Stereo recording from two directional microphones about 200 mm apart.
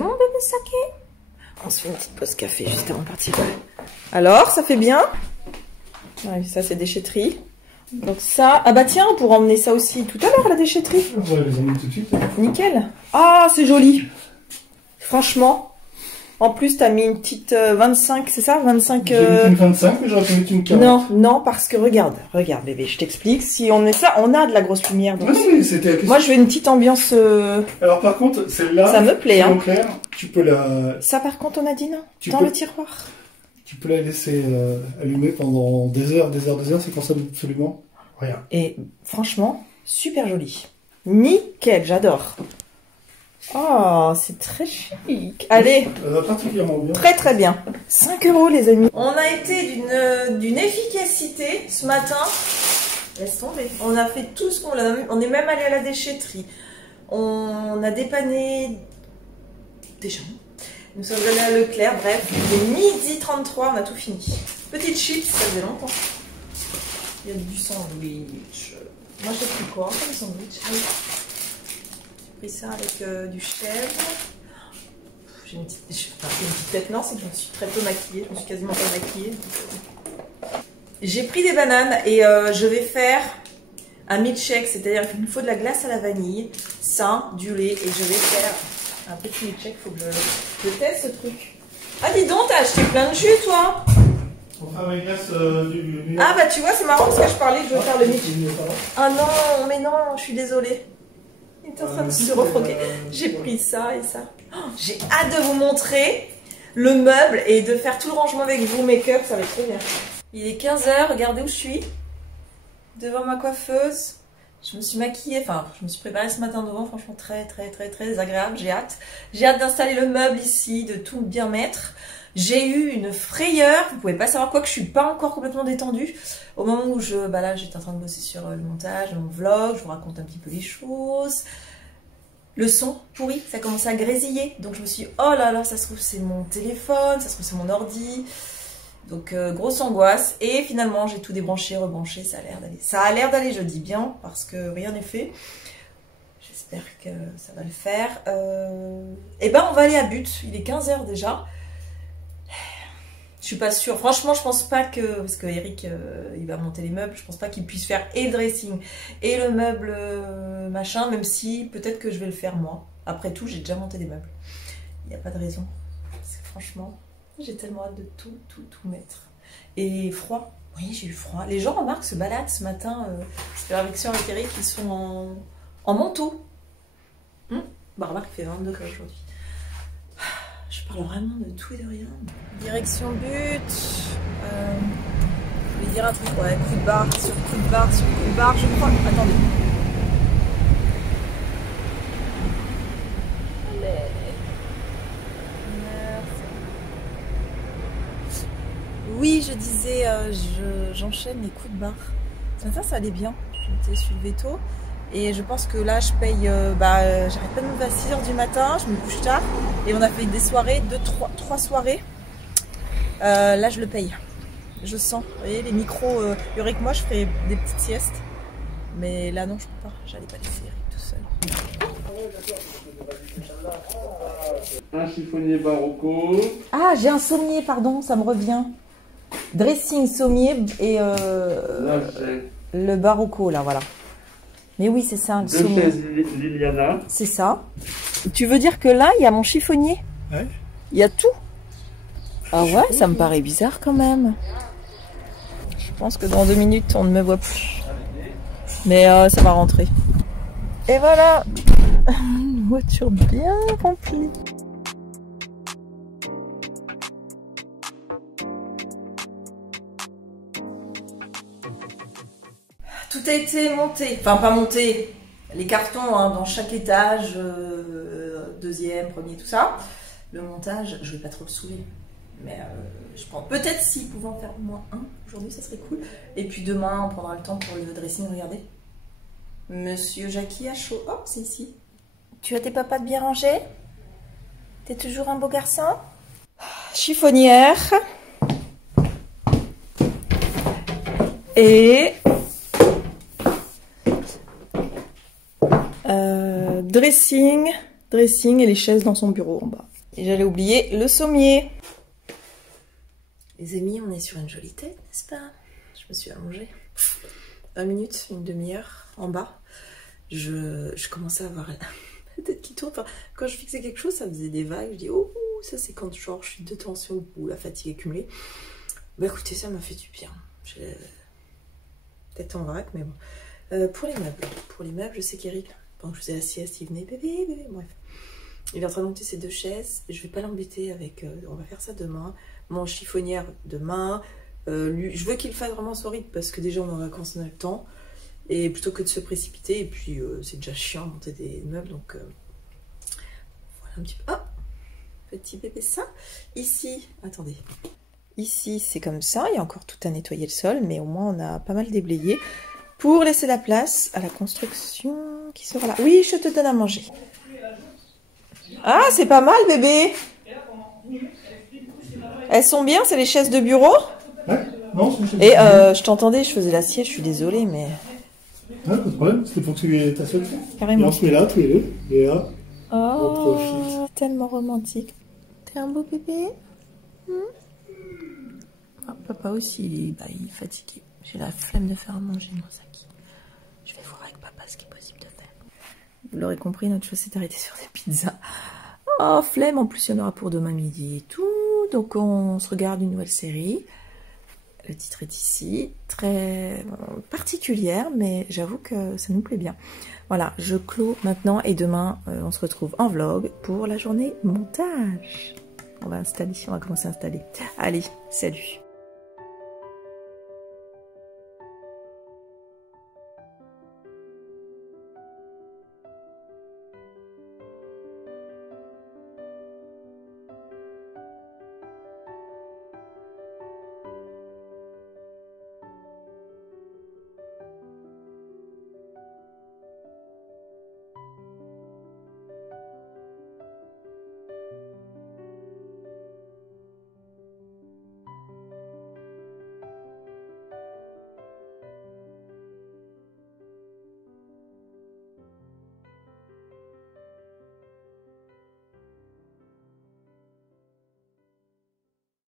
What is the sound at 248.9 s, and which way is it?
Speech, 30° left (ahead or behind).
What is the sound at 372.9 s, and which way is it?
Speech, 25° left (ahead or behind).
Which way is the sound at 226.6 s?
20° right (ahead or behind).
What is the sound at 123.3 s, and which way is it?
Speech, centre (ahead or behind).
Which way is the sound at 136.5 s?
Centre (ahead or behind).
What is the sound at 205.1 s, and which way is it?
Speech, 5° left (ahead or behind).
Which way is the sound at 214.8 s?
Centre (ahead or behind).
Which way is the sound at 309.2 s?
5° left (ahead or behind).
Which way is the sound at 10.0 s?
10° left (ahead or behind).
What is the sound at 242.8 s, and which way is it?
A woman's voice, 25° left (ahead or behind).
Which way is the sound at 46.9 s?
10° left (ahead or behind).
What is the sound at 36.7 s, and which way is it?
Speech, 60° left (ahead or behind).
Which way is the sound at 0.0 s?
10° left (ahead or behind).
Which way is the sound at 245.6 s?
20° left (ahead or behind).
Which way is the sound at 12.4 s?
10° left (ahead or behind).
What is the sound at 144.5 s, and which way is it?
Speech, centre (ahead or behind).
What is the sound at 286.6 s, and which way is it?
Speech, 5° right (ahead or behind).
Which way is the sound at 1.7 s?
5° left (ahead or behind).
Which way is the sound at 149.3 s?
Centre (ahead or behind).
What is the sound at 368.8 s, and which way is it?
Speech, 25° right (ahead or behind).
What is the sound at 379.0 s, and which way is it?
Speech, 10° right (ahead or behind).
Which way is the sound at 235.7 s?
40° right (ahead or behind).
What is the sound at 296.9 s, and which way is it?
Speech, 35° left (ahead or behind).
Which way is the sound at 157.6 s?
Centre (ahead or behind).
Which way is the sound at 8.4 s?
20° left (ahead or behind).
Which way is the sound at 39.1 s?
10° left (ahead or behind).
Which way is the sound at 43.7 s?
5° left (ahead or behind).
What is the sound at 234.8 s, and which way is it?
A woman's voice, 5° right (ahead or behind).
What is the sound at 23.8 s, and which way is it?
Speech, centre (ahead or behind).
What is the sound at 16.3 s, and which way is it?
Speech, 5° left (ahead or behind).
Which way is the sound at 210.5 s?
5° left (ahead or behind).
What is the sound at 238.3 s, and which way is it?
Speech, 5° left (ahead or behind).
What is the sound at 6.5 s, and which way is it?
Speech, 10° left (ahead or behind).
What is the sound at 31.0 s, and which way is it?
Speech, centre (ahead or behind).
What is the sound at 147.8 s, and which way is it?
Speech, centre (ahead or behind).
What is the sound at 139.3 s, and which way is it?
Speech, centre (ahead or behind).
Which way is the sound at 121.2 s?
Centre (ahead or behind).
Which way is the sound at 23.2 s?
10° right (ahead or behind).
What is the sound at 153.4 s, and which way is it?
Speech, centre (ahead or behind).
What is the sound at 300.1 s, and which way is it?
Speech, centre (ahead or behind).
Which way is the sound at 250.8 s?
15° right (ahead or behind).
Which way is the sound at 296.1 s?
30° left (ahead or behind).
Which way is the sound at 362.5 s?
Centre (ahead or behind).